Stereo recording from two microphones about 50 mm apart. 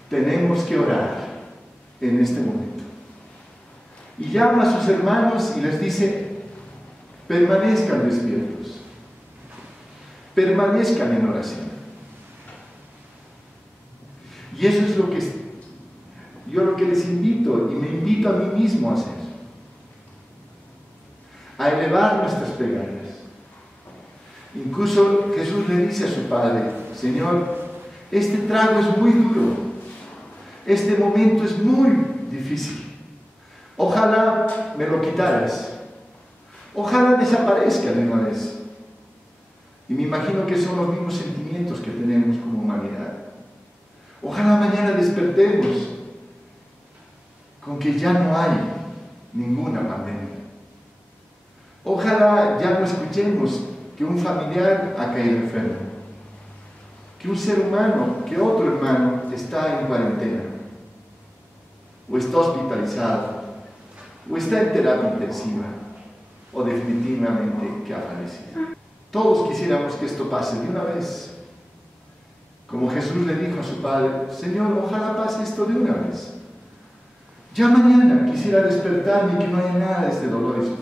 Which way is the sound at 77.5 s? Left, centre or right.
Centre.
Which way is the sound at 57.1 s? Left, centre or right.
Centre.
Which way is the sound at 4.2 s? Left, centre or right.
Centre.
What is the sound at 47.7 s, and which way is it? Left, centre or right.
A man's voice, centre.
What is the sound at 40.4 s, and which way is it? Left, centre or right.
A man's voice, centre.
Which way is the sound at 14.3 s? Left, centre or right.
Centre.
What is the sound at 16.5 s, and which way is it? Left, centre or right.
A man's voice, centre.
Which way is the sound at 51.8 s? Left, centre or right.
Centre.